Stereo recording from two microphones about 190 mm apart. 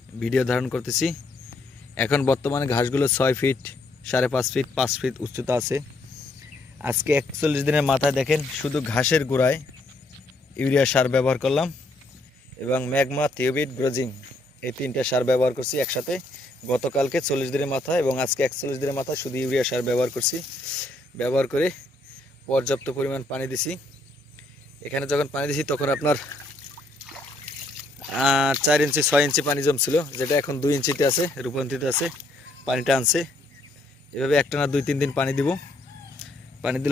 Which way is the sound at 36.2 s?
5° right (ahead or behind).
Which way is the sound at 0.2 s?
Centre (ahead or behind).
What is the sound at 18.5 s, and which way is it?
Speech, 10° left (ahead or behind).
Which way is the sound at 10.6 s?
5° left (ahead or behind).